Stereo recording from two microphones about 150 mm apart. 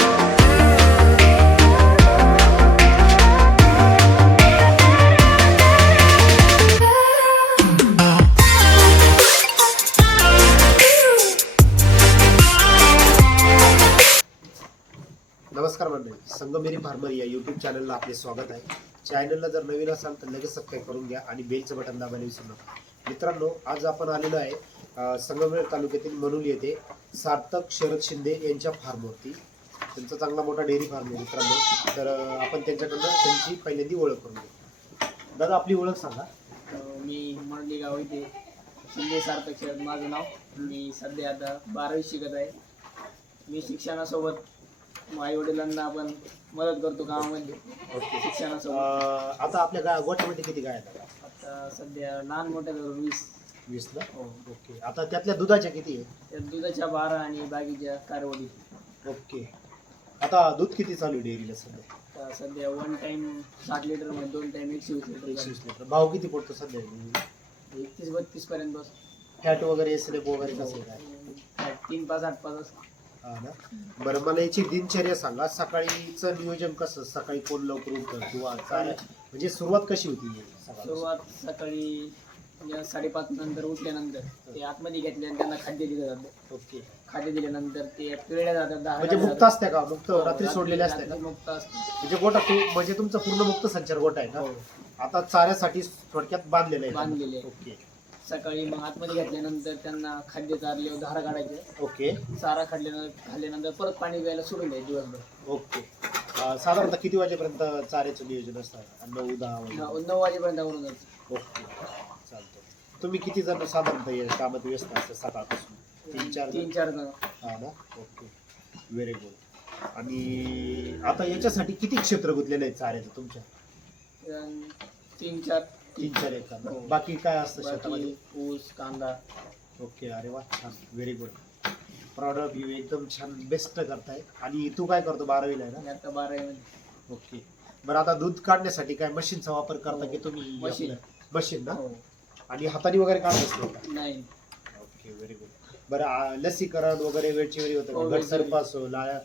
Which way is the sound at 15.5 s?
20° right (ahead or behind).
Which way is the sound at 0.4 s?
Centre (ahead or behind).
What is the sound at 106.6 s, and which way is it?
Speech, 15° right (ahead or behind).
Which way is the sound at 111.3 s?
5° right (ahead or behind).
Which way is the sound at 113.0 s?
15° right (ahead or behind).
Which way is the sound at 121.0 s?
25° right (ahead or behind).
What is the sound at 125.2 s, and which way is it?
Speech, 20° left (ahead or behind).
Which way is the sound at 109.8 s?
20° left (ahead or behind).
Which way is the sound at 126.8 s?
20° right (ahead or behind).